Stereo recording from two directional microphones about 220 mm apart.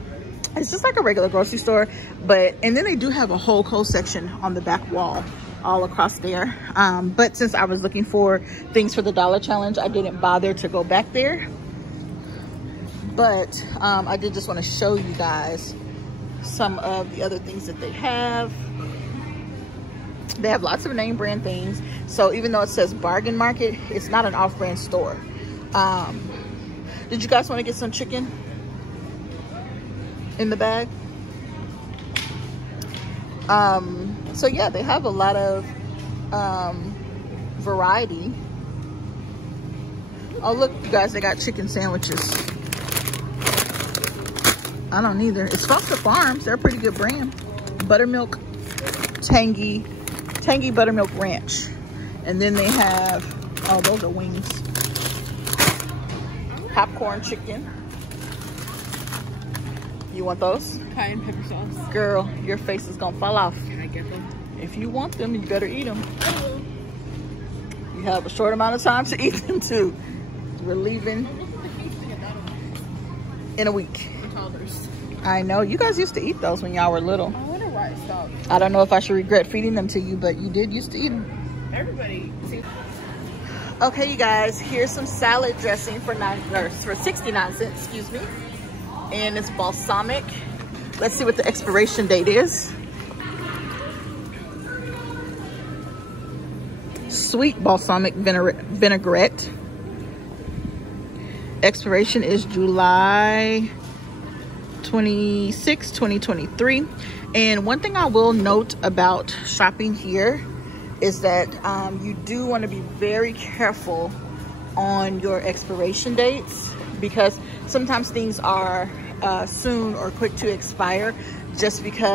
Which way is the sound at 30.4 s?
10° left (ahead or behind).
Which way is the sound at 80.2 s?
25° left (ahead or behind).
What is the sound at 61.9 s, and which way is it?
Speech, 5° left (ahead or behind).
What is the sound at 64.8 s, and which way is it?
Speech, 5° left (ahead or behind).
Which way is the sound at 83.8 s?
15° left (ahead or behind).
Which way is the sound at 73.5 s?
15° left (ahead or behind).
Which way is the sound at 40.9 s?
15° left (ahead or behind).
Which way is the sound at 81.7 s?
50° left (ahead or behind).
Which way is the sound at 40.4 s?
15° left (ahead or behind).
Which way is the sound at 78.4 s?
Centre (ahead or behind).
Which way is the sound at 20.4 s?
5° left (ahead or behind).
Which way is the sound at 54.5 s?
25° left (ahead or behind).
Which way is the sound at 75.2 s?
15° left (ahead or behind).